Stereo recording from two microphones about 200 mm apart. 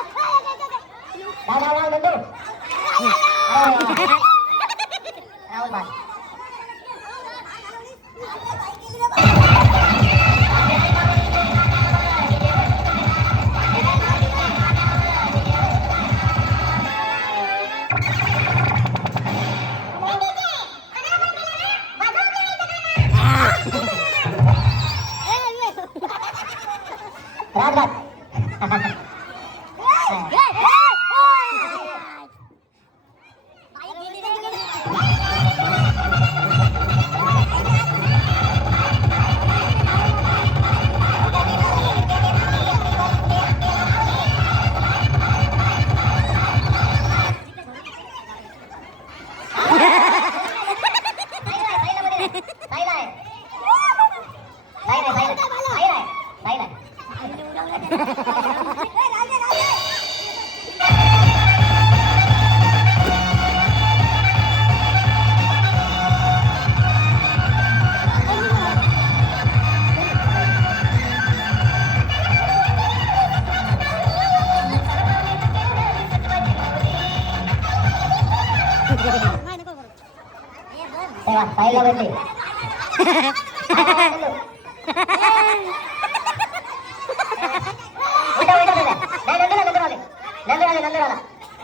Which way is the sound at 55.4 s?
30° left (ahead or behind).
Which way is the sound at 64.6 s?
20° right (ahead or behind).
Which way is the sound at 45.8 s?
Centre (ahead or behind).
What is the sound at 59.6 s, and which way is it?
Music, centre (ahead or behind).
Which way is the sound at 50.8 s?
10° left (ahead or behind).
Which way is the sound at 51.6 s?
Centre (ahead or behind).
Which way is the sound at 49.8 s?
15° left (ahead or behind).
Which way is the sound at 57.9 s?
5° left (ahead or behind).